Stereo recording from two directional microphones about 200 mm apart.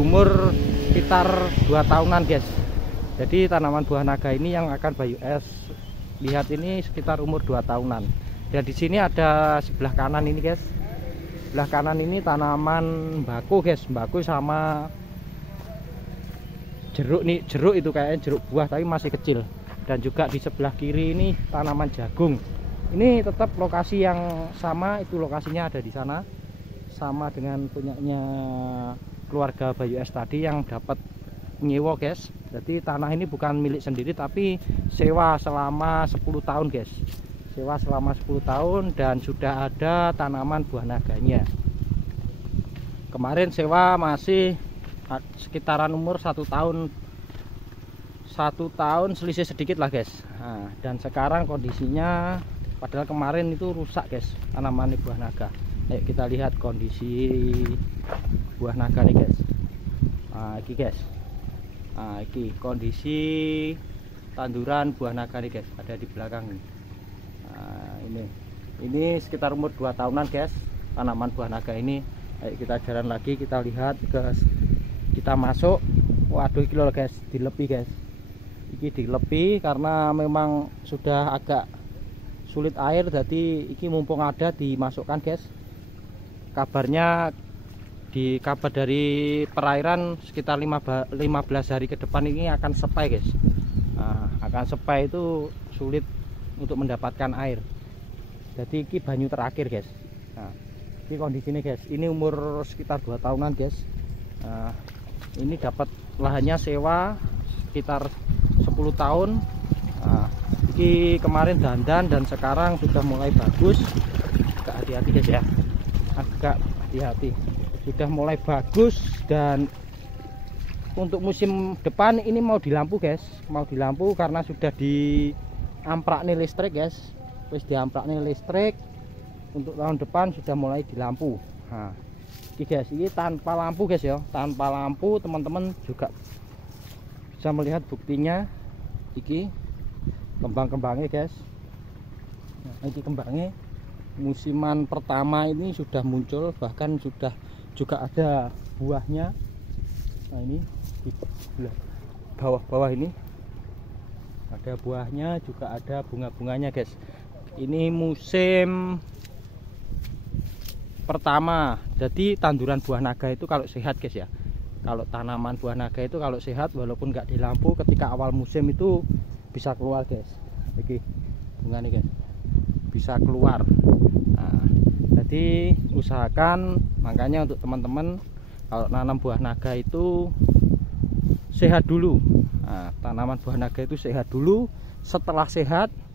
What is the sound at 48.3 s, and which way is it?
Speech, centre (ahead or behind).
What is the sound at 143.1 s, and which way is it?
Speech, 20° right (ahead or behind).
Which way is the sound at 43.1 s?
5° left (ahead or behind).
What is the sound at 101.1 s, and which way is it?
Speech, 15° right (ahead or behind).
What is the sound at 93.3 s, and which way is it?
Speech, 5° left (ahead or behind).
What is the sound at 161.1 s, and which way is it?
Speech, centre (ahead or behind).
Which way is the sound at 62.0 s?
5° right (ahead or behind).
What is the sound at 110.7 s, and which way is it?
Speech, 10° right (ahead or behind).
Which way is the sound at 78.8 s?
10° right (ahead or behind).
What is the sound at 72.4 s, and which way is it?
Speech, 10° left (ahead or behind).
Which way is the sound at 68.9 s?
15° right (ahead or behind).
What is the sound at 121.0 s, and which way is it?
Speech, 10° right (ahead or behind).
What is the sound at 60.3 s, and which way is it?
Speech, 10° left (ahead or behind).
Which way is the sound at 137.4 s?
Centre (ahead or behind).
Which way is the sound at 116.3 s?
5° right (ahead or behind).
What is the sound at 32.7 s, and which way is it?
Speech, 15° left (ahead or behind).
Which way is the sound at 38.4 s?
Centre (ahead or behind).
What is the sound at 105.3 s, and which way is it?
Speech, 5° left (ahead or behind).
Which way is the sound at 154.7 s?
5° left (ahead or behind).